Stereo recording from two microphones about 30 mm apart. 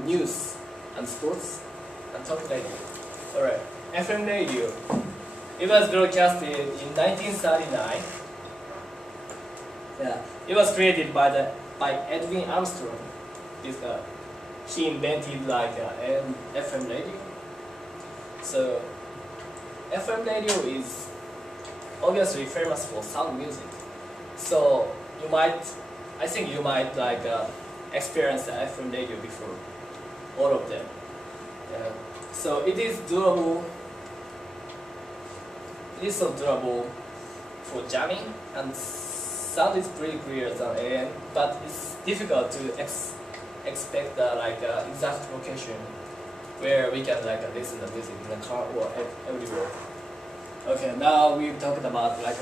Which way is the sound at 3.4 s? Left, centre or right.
Centre.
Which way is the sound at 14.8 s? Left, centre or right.
Centre.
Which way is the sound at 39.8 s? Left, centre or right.
Centre.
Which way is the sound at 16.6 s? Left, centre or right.
Centre.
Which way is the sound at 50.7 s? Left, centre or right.
Centre.